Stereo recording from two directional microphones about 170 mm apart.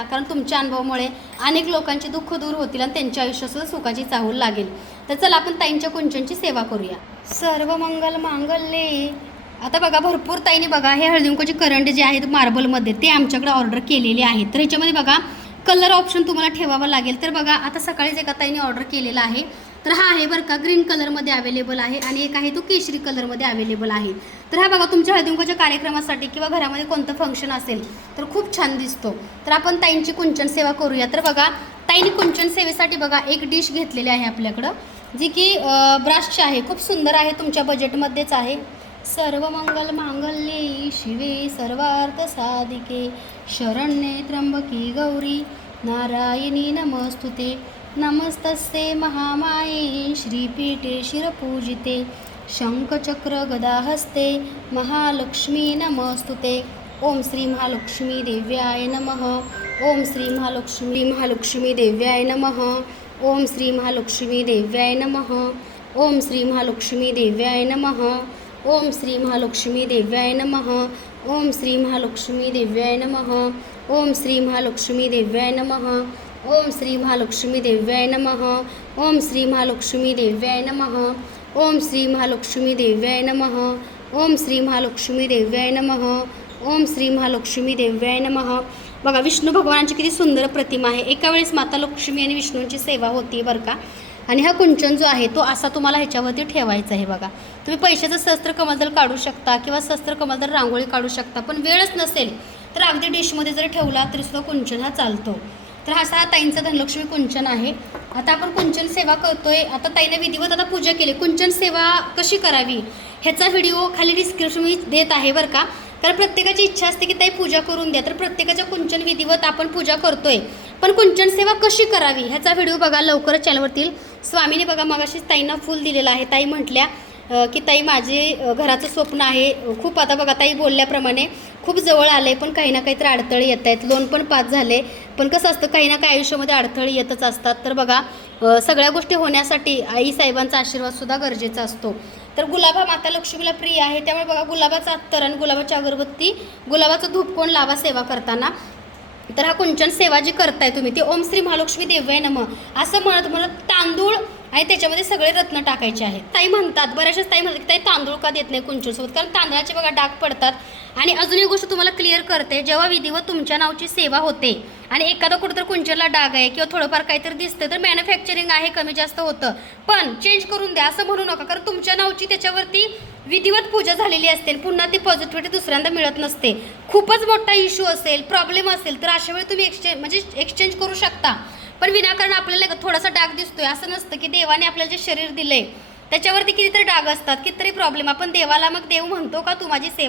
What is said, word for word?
कारण तुमच्या अनुभवामुळे अनेक लोकांचे दुःख दूर होतील आणि त्यांच्या आयुष्यात सुखाची चाहूल लागेल. तर चला आपण ताईंच्या कुंचनची सेवा करूया. सर्व मंगल मांगल्ये. आता बघा भरपूर ताईने बघा हे हळदी कुंकूचे करंट जे आहेत मार्बलमध्ये ते आमच्याकडे ऑर्डर केलेले आहेत. तर ह्याच्यामध्ये बघा कलर ऑप्शन तुम्हाला ठेवावा लागेल. तर बघा आता सकाळीच एका ताईने ऑर्डर केलेला आहे. तर हा आहे बरं का ग्रीन कलरमध्ये अवेलेबल आहे आणि एक आहे तो केशरी कलरमध्ये अवेलेबल आहे. तर हा बघा तुमच्या हळदी कुंकूच्या कार्यक्रमासाठी किंवा घरामध्ये कोणतं फंक्शन असेल तर खूप छान दिसतो. तर आपण ताईंची कुंचन सेवा करूया. तर बघा ताईंनी कुंचन सेवेसाठी बघा एक डिश घेतलेली आहे आपल्याकडं जी की ब्राशची आहे. खूप सुंदर आहे, तुमच्या बजेटमध्येच आहे. सर्व मंगल मांगल्ये शिवे सर्वार्थ साधिके शरण्ये त्र्यंबके गौरी नारायणी नमस्तुते नमस्तस्ये महामाये श्रीपीठे शिरपूजिते शंखचक्र गदाहस्ते महालक्ष्मी नमस्तुते. ओम श्री महालक्ष्मी देव्याय नमः. ओम श्री महालक्ष्मी महालक्ष्मी देव्याय नमः. ओम श्री महालक्ष्मी देव्याय नमः. ओम श्री महालक्ष्मी देव्याय नमः. ओम श्री महालक्ष्मी देव्याय नमः. ओम श्री महालक्ष्मी देव्याय नमः. ओम श्री महालक्ष्मी देव्याय नमः. ओम श्री महालक्ष्मी देव्याय नमः. ओम श्री महालक्ष्मी देव्याय नमः. ओम श्री महालक्ष्मी देव्याय नमः. ओम श्री महालक्ष्मी देव्याय नमः. ओम श्री महालक्ष्मी देव्याय नमः. बघा विष्णू भगवानांची किती सुंदर प्रतिमा आहे. एका वेळेस माता लक्ष्मी आणि विष्णूंची सेवा होती बरं का. आणि हा कुंचन जो आहे तो असा तुम्हाला ह्याच्यावरती ठेवायचा आहे. बघा तुम्ही पैशाचं सहस्त्र कमलदल काढू शकता किंवा सहस्त्र कमलदल रांगोळी काढू शकता, पण वेळच नसेल तर अगदी डिशमध्ये जर ठेवला तरी सुद्धा कुंचन हा चालतो. तर हा हा ताईंचा धनलक्ष्मी कुंचन आहे. आता आपण कुंचन सेवा करतोय. आता ताईने विधिवत आता पूजा केली. कुंचन सेवा कशी करावी ह्याचा व्हिडिओ खाली डिस्क्रिप्शन मी देत आहे बरं का. कारण प्रत्येकाची इच्छा असते की ताई पूजा करून द्या. तर प्रत्येकाच्या कुंचन विधिवत आपण पूजा करतोय, पण कुंचन सेवा कशी करावी ह्याचा व्हिडिओ बघा लवकरच चॅनलवरती. स्वामीने बघा मगाशीच ताईंना फुल दिलेलं आहे. ताई म्हटल्या की ताई माझे घराचं स्वप्न आहे खूप. आता बघा ताई बोलल्याप्रमाणे खूप जवळ आले, पण काही ना काहीतरी अडथळे येत आहेत. लोन पण पास झाले, पण कसं असतं काही ना काही आयुष्यामध्ये अडथळे येतच असतात. तर बघा सगळ्या गोष्टी होण्यासाठी आई साहेबांचा आशीर्वादसुद्धा गरजेचा असतो. तर गुलाबा माता लक्ष्मीला प्रिय आहे, त्यामुळे बघा गुलाबाचा अत्तर आणि गुलाबाची अगरबत्ती गुलाबाचं धूप कोण लावा सेवा करताना. तर हा कुंचन सेवा जी करताय तुम्ही ती ओम श्री महालक्ष्मी देव्याय नमः असं म्हणत म्हणत तांदूळ आणि त्याच्यामध्ये सगळे रत्न टाकायचे आहेत. ताई म्हणतात बऱ्याचशाच ताई म्हणतात की ताई तांदूळ का देत नाही कुंचनसोबत, कारण तांदळाचे बघा डाग पडतात. आणि अजून एक गोष्ट तुम्हाला क्लिअर करते, जेव्हा विधिवत तुमच्या नावची सेवा होते आणि एखादा कुठंतरी कुंचनला डाग आहे किंवा थोडंफार काहीतरी दिसतं तर मॅन्युफॅक्चरिंग आहे कमी जास्त होतं, पण चेंज करून द्या असं म्हणू नका. कारण तुमच्या नावची त्याच्यावरती विधिवत पूजा झालेली असते, पुन्हा ती पॉझिटिव्हिटी दुसऱ्यांदा मिळत नसते. खूपच मोठा इश्यू असेल प्रॉब्लेम असेल तर अशा वेळी तुम्ही एक्सचेंज म्हणजे एक्सचेंज करू शकता. पण विनाकारण आपल्याला थोडासा डाग दिसतोय असं नसतं की देवाने आपल्याला जे शरीर दिलंय त्याच्यावरती कितीतरी डाग असतात, कितीतरी प्रॉब्लेम. आपण देवाला मग देव म्हणतो का तू माझी सेवा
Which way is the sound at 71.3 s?
60° left (ahead or behind).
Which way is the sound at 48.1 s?
50° left (ahead or behind).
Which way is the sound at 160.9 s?
30° left (ahead or behind).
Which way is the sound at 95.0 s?
45° left (ahead or behind).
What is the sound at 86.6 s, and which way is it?
A woman's voice, 55° left (ahead or behind).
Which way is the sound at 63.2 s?
55° left (ahead or behind).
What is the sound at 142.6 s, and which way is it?
A woman's voice, 45° left (ahead or behind).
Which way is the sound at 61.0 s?
60° left (ahead or behind).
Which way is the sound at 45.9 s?
45° left (ahead or behind).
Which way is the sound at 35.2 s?
45° left (ahead or behind).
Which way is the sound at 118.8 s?
40° left (ahead or behind).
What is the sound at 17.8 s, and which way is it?
A woman's voice, 15° left (ahead or behind).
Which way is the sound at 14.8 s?
5° left (ahead or behind).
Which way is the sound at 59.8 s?
50° left (ahead or behind).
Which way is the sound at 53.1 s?
50° left (ahead or behind).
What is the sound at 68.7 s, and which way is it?
A woman's voice, 80° left.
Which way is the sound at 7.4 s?
40° left (ahead or behind).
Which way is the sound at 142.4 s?
30° left (ahead or behind).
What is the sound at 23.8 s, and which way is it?
A woman's voice, 15° left (ahead or behind).